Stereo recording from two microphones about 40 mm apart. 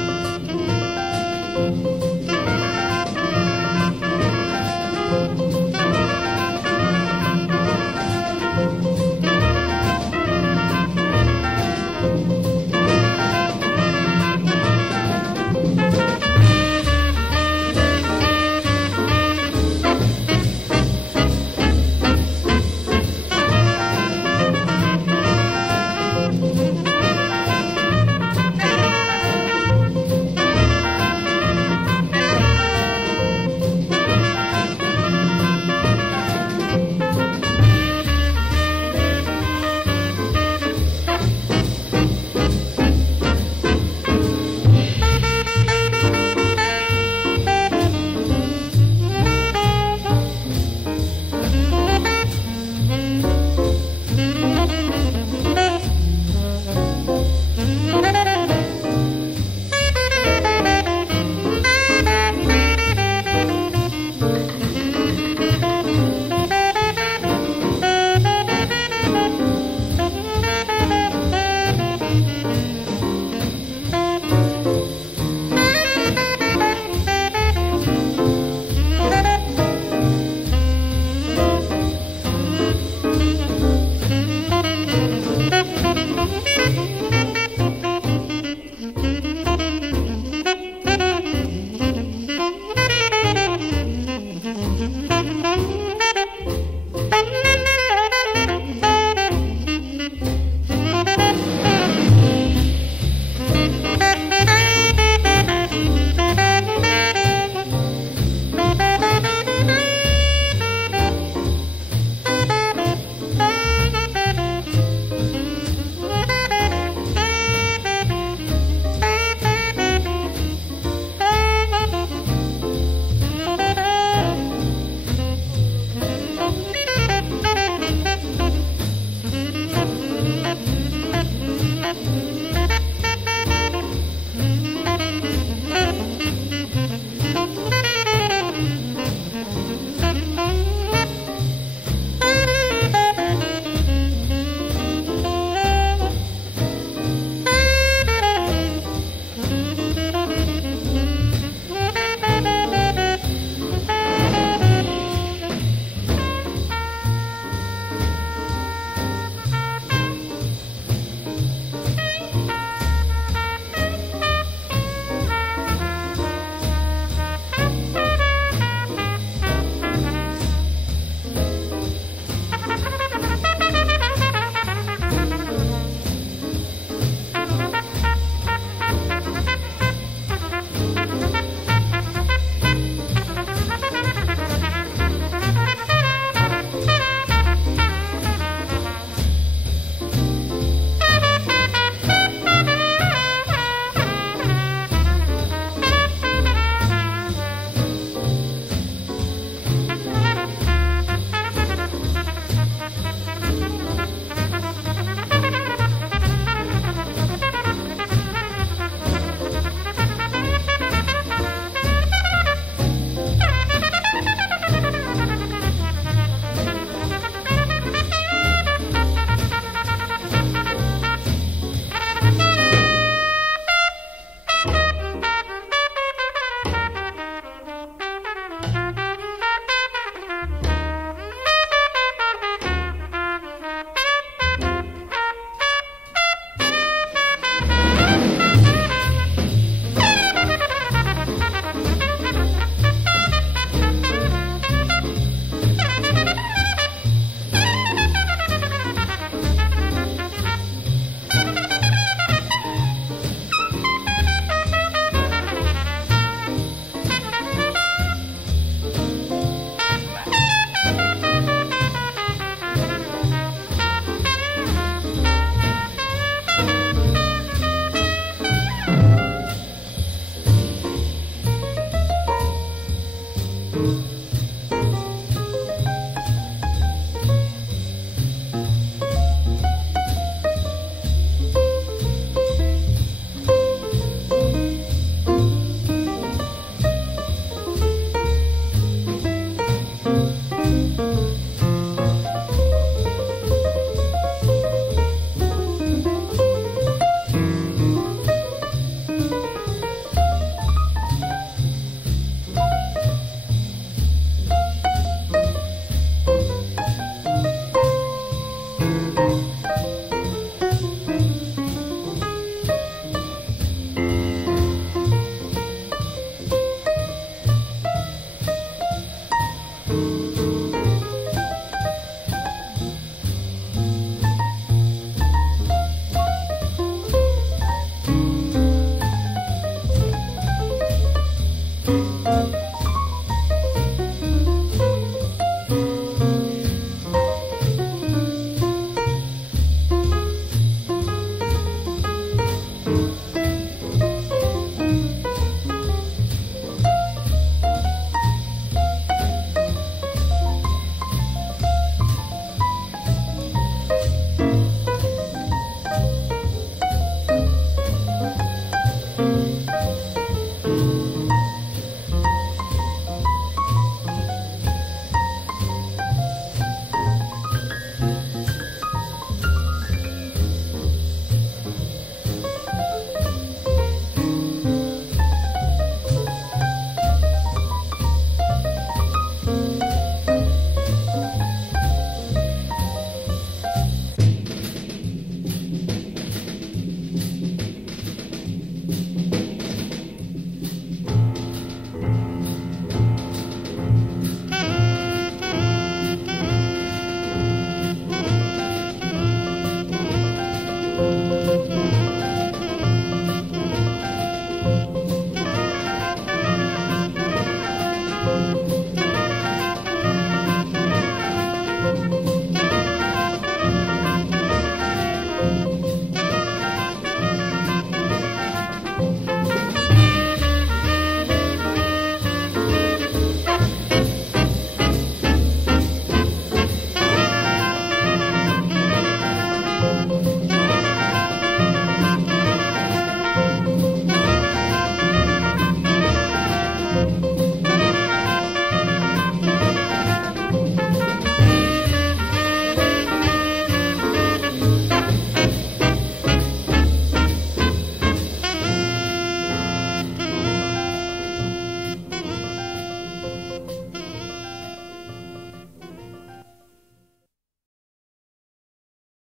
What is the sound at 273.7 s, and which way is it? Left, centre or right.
Music, right.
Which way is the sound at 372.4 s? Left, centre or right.
Right.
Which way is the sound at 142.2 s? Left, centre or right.
Right.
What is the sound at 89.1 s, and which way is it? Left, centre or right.
Saxophone, right.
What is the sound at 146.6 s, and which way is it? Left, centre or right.
Saxophone, right.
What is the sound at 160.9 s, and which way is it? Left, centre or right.
Music, right.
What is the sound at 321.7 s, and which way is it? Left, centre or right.
Music, right.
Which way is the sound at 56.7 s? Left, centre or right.
Right.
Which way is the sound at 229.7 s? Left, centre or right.
Right.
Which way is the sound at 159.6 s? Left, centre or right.
Right.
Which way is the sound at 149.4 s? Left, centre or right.
Right.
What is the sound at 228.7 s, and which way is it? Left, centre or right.
Music, right.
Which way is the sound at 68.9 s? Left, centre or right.
Right.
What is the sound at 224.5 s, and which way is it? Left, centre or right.
Trumpet, right.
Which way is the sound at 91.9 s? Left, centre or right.
Right.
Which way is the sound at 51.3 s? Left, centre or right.
Right.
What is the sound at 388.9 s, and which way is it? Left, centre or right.
Drum, right.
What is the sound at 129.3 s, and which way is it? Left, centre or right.
Saxophone, right.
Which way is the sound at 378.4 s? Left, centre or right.
Right.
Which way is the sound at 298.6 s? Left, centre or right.
Right.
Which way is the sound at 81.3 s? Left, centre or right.
Right.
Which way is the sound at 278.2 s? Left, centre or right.
Right.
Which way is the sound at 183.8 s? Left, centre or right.
Right.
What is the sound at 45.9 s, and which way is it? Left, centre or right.
Music, right.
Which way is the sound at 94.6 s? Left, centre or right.
Right.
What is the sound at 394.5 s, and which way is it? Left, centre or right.
Music, right.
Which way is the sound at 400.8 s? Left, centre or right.
Right.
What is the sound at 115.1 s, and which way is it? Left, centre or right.
Music, right.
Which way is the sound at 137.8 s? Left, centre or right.
Right.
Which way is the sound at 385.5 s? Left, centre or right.
Right.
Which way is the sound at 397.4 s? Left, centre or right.
Right.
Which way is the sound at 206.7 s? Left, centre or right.
Right.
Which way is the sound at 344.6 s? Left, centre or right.
Right.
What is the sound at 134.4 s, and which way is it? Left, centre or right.
Music, right.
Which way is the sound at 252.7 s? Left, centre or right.
Right.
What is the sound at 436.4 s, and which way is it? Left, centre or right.
Music, right.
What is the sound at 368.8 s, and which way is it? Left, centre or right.
Music, right.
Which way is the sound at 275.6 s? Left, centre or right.
Right.